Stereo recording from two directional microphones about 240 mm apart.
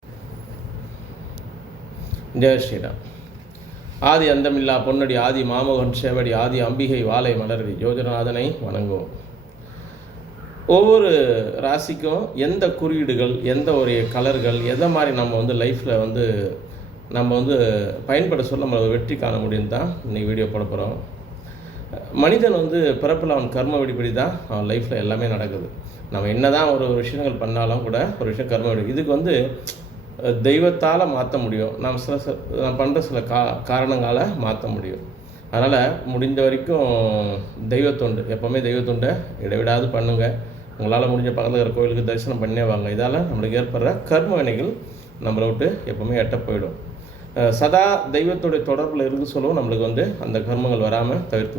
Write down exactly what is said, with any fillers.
ஜெய ஸ்ரீராம். ஆதி அந்தமில்லா பொன்னடி ஆதி மாமோகன் சேவடி ஆதி அம்பிகை வாழை மலரடி ஜோதிடநாதனை வணங்குவோம். ஒவ்வொரு ராசிக்கும் எந்த குறியீடுகள், எந்த ஒரு கலர்கள், எதை மாதிரி நம்ம வந்து லைஃப்பில் வந்து நம்ம வந்து பயன்பட சொல்ல நம்ம வெற்றி காண முடியும் தான் இன்றைக்கி வீடியோ போட போகிறோம். மனிதன் வந்து பிறப்பில் அவன் கர்ம விடிப்படி தான் அவன் லைஃப்பில் எல்லாமே நடக்குது. நம்ம என்ன தான் ஒரு விஷயங்கள் பண்ணாலும் கூட ஒரு விஷயம் கர்ம விடி. இதுக்கு வந்து தெய்வத்தால் மாற்ற முடியும், நாம் சில நான் பண்ணுற சில கா காரணங்களால் மாற்ற முடியும். அதனால் முடிந்த வரைக்கும் தெய்வத்தொண்டு, எப்போவுமே தெய்வத்தொண்டை இடைவிடாது பண்ணுங்கள். உங்களால் முடிஞ்ச பக்கத்தில் இருக்கிற கோயிலுக்கு தரிசனம் பண்ணே வாங்க. இதால் நம்மளுக்கு ஏற்படுற கர்ம வினைகள் நம்மளை விட்டு எப்போவுமே எட்ட போயிடும். சதா தெய்வத்துடைய தொடர்பில் இருந்து சொல்லவும் நம்மளுக்கு வந்து அந்த கர்மங்கள் வராமல் தவிர்க்க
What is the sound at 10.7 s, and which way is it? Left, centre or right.
Speech, centre.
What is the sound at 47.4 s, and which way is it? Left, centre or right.
Speech, centre.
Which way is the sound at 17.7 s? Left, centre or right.
Centre.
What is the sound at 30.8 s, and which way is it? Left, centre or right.
Speech, centre.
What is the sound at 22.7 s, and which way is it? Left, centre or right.
Speech, centre.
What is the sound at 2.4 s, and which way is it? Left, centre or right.
Speech, centre.